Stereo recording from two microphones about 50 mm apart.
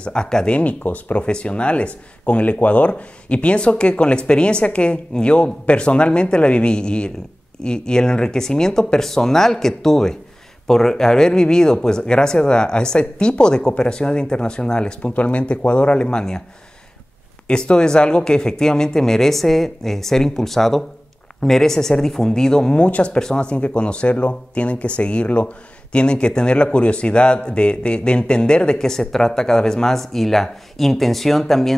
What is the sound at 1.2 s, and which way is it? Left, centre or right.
Speech, left.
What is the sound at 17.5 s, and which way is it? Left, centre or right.
Speech, centre.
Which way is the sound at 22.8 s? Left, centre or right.
Left.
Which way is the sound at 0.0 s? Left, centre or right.
Centre.